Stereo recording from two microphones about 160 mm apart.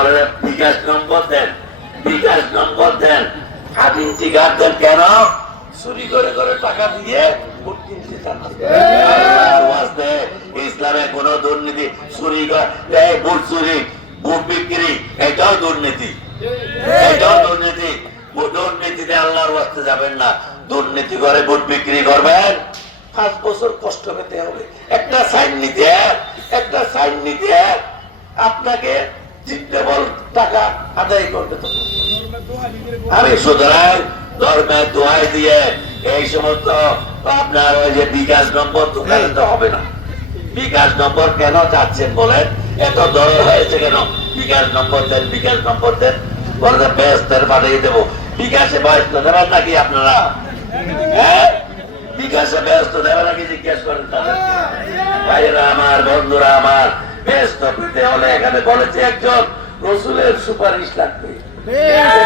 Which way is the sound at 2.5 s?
45° left (ahead or behind).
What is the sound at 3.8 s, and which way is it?
Speech, 40° left (ahead or behind).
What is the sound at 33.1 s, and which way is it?
A man's voice, 45° left (ahead or behind).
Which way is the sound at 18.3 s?
35° left (ahead or behind).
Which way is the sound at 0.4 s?
45° left (ahead or behind).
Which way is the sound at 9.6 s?
45° left (ahead or behind).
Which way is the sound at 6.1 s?
45° left (ahead or behind).